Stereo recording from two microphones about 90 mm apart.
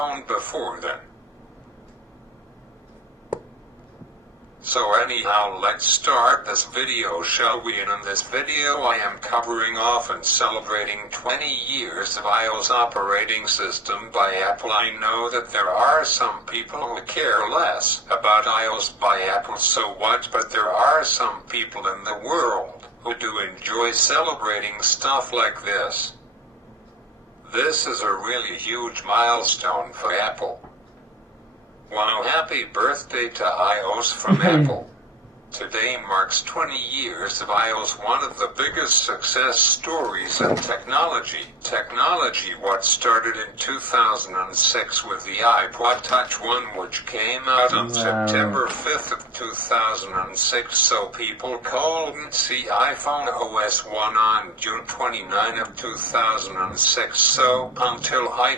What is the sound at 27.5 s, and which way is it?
Speech, 20° right (ahead or behind).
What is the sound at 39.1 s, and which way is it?
A man's voice, 20° right (ahead or behind).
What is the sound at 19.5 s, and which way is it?
Speech, 20° right (ahead or behind).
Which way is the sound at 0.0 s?
20° right (ahead or behind).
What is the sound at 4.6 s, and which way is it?
Speech, 20° right (ahead or behind).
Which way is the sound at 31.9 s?
20° right (ahead or behind).